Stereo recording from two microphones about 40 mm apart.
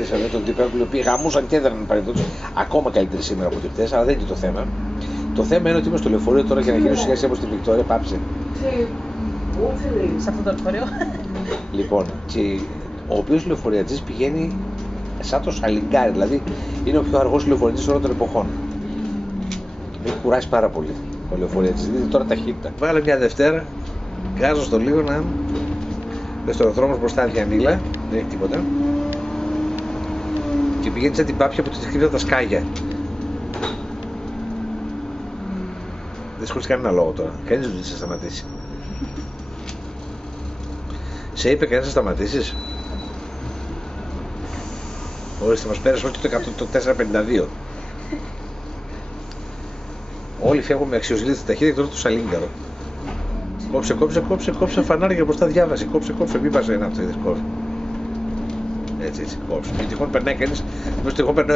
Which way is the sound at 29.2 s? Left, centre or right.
Centre.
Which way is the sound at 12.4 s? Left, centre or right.
Centre.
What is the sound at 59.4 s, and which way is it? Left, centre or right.
Speech, centre.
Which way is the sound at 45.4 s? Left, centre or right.
Centre.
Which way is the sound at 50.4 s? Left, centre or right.
Centre.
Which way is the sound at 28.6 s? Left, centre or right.
Centre.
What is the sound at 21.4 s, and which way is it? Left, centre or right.
A man's voice, centre.